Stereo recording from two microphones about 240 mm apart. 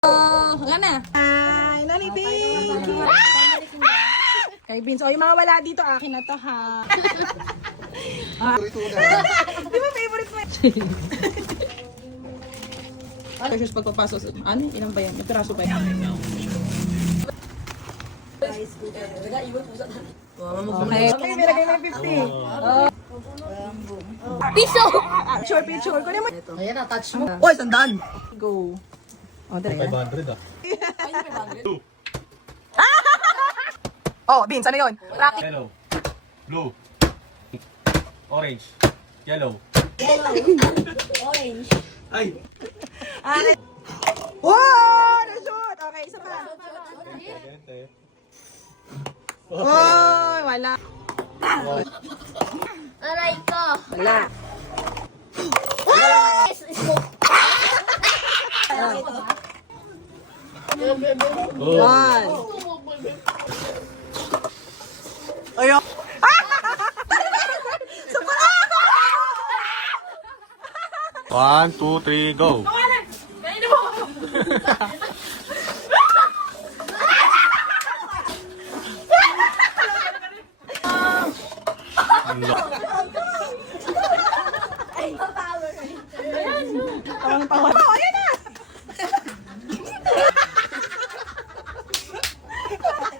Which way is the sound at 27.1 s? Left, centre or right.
Centre.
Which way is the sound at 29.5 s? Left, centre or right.
Centre.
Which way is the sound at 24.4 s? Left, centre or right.
Centre.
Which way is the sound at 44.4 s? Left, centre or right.
Centre.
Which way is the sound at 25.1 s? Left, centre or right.
Centre.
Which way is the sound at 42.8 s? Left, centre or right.
Centre.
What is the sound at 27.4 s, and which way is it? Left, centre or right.
Speech, centre.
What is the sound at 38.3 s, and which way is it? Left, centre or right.
Speech, right.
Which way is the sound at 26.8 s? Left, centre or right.
Centre.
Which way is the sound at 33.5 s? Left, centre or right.
Centre.